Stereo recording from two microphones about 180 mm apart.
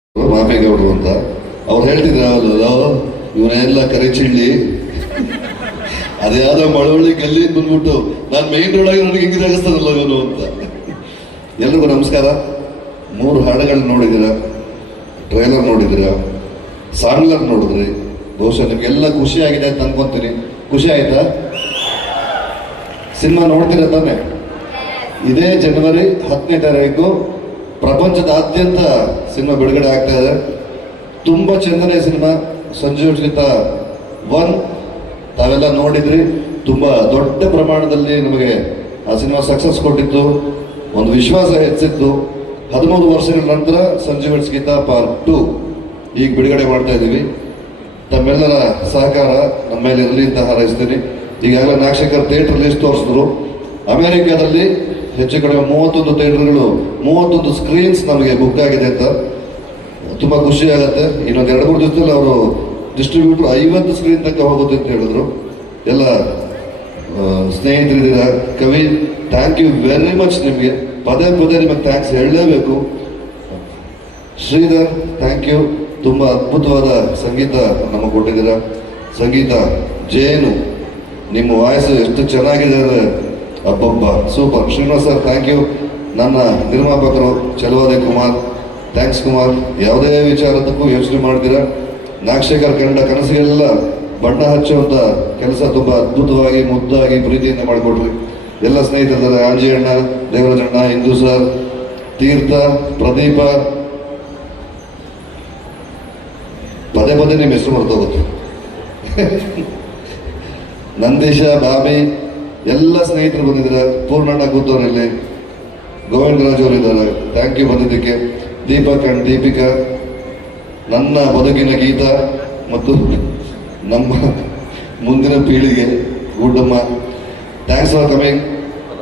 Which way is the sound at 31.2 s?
35° right (ahead or behind).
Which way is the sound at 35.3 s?
35° right (ahead or behind).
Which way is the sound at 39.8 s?
35° right (ahead or behind).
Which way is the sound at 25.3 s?
35° right (ahead or behind).